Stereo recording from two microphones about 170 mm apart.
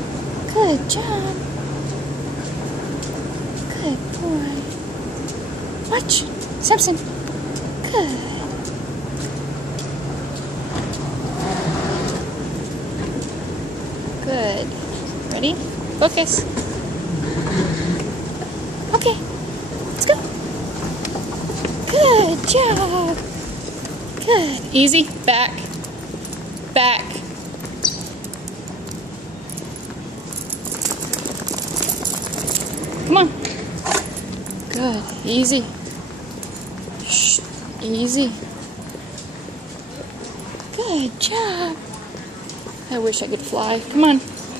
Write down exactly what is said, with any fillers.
Good job. Good boy. Watch. Simpson. Good. Good. Ready? Focus. Okay. Let's go. Good job. Good. Easy. Back. Back. Come on. Good. Easy. Shh. Easy. Good job. I wish I could fly. Come on.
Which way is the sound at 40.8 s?
35° right (ahead or behind).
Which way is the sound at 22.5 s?
35° right (ahead or behind).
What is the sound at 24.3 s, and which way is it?
Speech, 30° right (ahead or behind).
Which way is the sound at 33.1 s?
40° right (ahead or behind).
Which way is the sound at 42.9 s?
25° right (ahead or behind).